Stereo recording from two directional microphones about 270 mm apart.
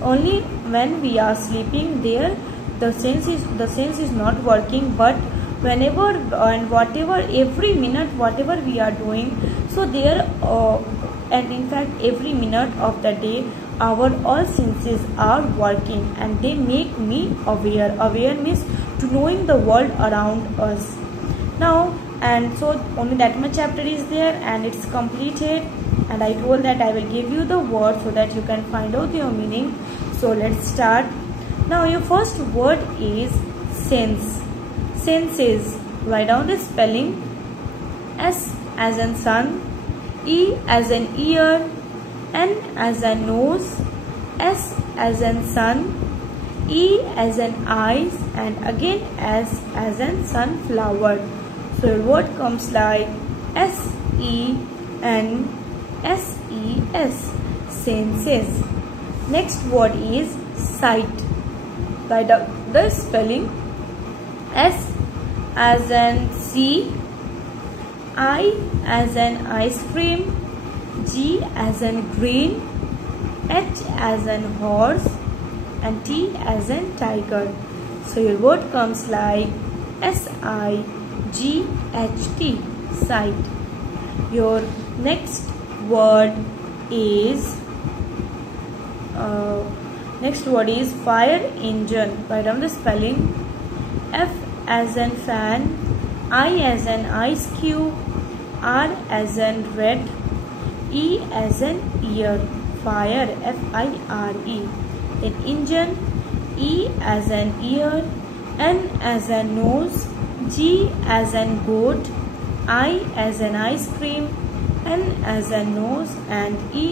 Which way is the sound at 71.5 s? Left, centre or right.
Centre.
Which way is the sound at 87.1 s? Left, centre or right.
Centre.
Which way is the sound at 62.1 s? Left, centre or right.
Centre.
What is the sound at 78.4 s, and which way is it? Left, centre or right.
A woman's voice, centre.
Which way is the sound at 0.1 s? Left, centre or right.
Centre.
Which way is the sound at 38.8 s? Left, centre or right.
Centre.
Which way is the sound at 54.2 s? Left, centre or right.
Left.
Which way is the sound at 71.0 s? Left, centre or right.
Centre.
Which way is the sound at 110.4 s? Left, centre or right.
Centre.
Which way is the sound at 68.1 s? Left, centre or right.
Centre.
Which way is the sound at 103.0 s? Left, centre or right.
Centre.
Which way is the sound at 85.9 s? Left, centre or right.
Centre.